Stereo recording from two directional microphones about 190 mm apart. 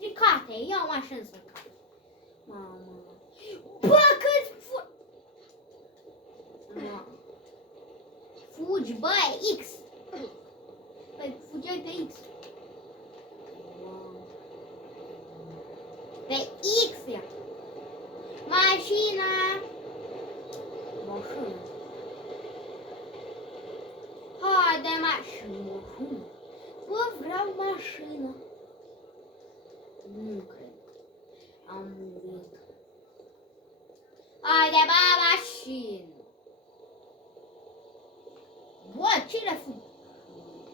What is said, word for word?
De carte, ia uma șansă. Mamă. Bă, cât fu... No. Fugi, bă, X. Păi fugeai pe X. Pe X, ia. Mașina. Mașină. Haide, mașină. Bă, vreau mașină. Nu cred. Am murit. Haide, bă, mașină. Bă, ce le fug?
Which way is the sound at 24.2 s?
25° left (ahead or behind).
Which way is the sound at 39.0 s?
30° left (ahead or behind).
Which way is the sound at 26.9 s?
25° left (ahead or behind).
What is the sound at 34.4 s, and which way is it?
Child singing, 25° left (ahead or behind).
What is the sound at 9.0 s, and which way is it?
A child's voice, 25° left (ahead or behind).